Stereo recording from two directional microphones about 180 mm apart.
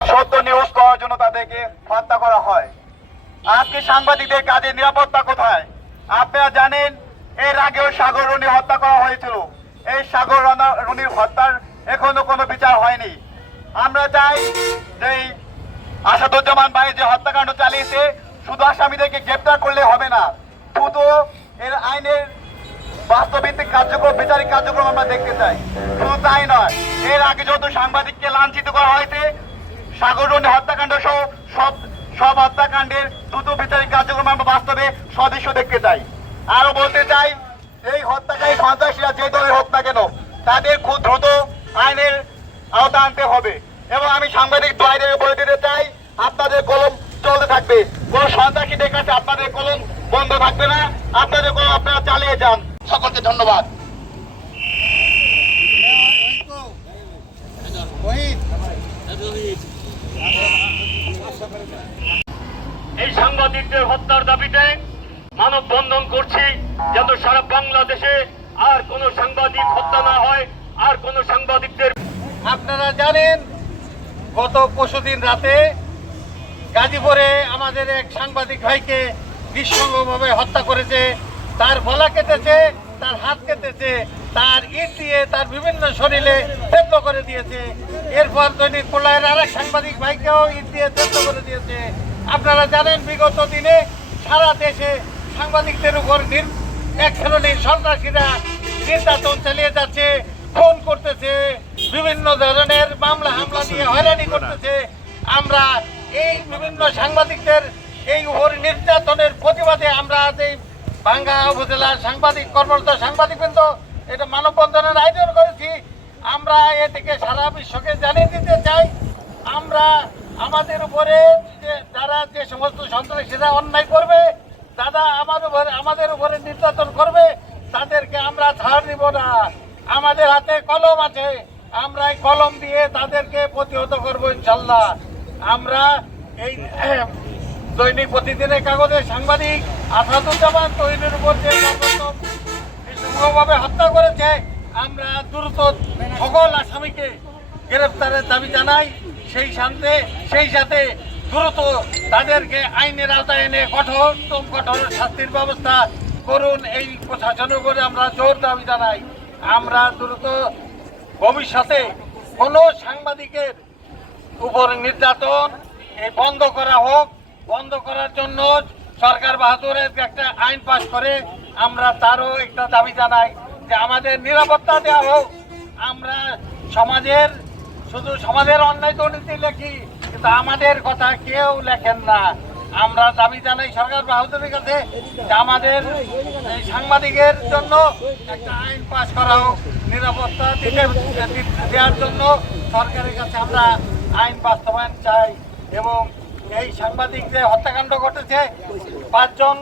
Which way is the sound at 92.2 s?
5° left (ahead or behind).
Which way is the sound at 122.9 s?
5° left (ahead or behind).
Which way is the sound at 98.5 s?
45° left (ahead or behind).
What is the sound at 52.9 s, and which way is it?
A man's voice, 20° left (ahead or behind).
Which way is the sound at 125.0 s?
5° left (ahead or behind).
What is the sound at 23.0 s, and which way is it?
Speech, 5° right (ahead or behind).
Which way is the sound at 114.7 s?
5° left (ahead or behind).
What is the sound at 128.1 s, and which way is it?
Speech, 35° left (ahead or behind).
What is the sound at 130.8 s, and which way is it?
Speech, 35° left (ahead or behind).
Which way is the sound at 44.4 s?
Centre (ahead or behind).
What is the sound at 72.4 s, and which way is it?
Speech, 5° left (ahead or behind).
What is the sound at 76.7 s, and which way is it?
Speech, centre (ahead or behind).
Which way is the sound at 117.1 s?
5° left (ahead or behind).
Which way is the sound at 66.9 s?
55° left (ahead or behind).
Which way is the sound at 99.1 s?
40° left (ahead or behind).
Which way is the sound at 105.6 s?
5° left (ahead or behind).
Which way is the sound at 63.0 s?
55° left (ahead or behind).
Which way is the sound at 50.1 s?
Centre (ahead or behind).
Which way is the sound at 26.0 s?
5° right (ahead or behind).